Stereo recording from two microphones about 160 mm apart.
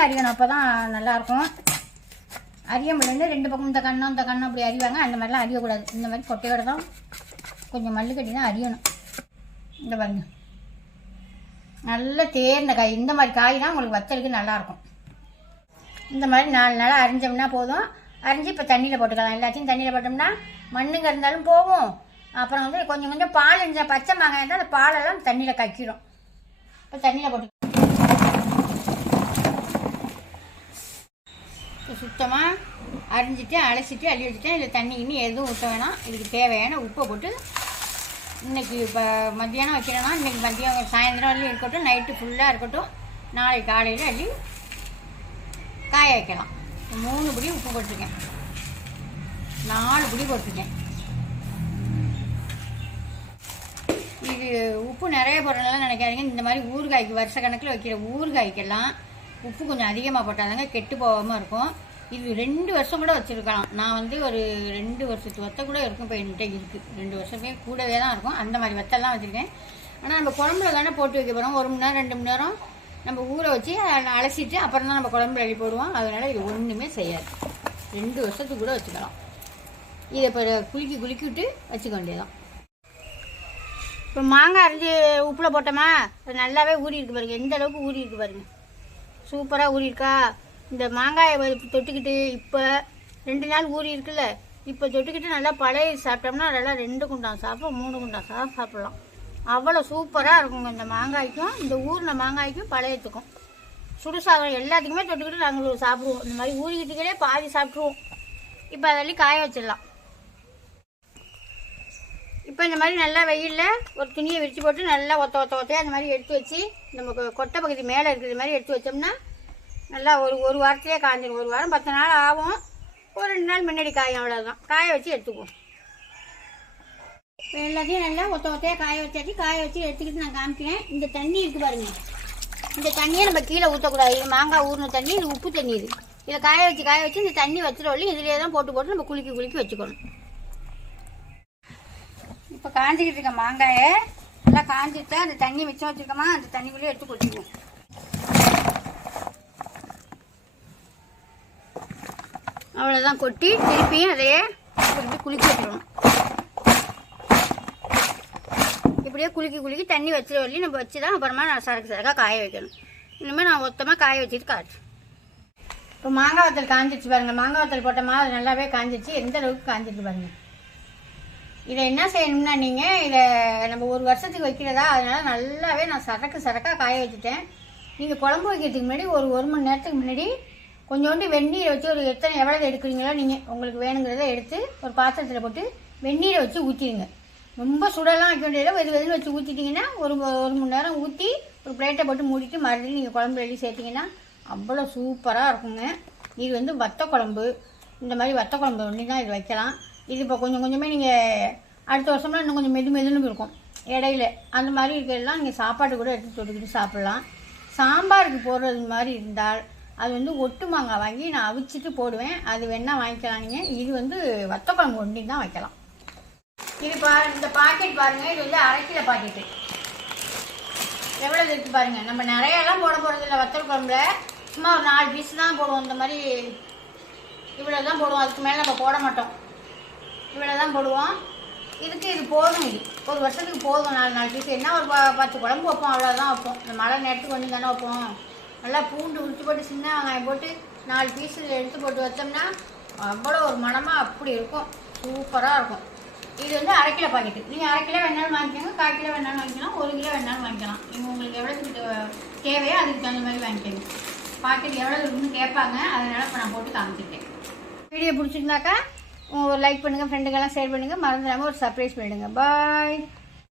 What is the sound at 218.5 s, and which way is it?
A woman's voice, 20° left (ahead or behind).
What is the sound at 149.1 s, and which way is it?
Horse, 20° left (ahead or behind).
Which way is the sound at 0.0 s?
20° left (ahead or behind).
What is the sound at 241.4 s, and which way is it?
A woman's voice, 20° left (ahead or behind).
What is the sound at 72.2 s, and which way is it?
A woman's voice, 40° left (ahead or behind).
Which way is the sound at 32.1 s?
40° left (ahead or behind).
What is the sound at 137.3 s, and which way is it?
A woman's voice, centre (ahead or behind).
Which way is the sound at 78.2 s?
25° left (ahead or behind).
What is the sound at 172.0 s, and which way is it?
A woman's voice, 15° left (ahead or behind).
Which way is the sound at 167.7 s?
15° left (ahead or behind).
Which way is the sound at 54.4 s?
45° left (ahead or behind).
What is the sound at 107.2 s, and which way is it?
A woman's voice, 20° left (ahead or behind).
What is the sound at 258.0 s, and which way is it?
A woman's voice, 10° left (ahead or behind).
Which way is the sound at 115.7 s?
20° left (ahead or behind).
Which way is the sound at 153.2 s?
15° left (ahead or behind).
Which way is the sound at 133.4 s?
20° right (ahead or behind).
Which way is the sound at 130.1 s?
20° left (ahead or behind).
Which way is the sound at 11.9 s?
20° left (ahead or behind).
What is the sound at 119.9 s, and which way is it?
A woman's voice, 20° left (ahead or behind).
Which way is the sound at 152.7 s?
35° left (ahead or behind).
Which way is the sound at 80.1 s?
30° left (ahead or behind).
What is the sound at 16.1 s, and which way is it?
A woman's voice, 20° left (ahead or behind).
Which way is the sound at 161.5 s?
15° left (ahead or behind).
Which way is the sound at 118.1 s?
20° left (ahead or behind).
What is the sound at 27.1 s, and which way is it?
A child's voice, 20° right (ahead or behind).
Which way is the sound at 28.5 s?
20° left (ahead or behind).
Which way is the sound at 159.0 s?
20° left (ahead or behind).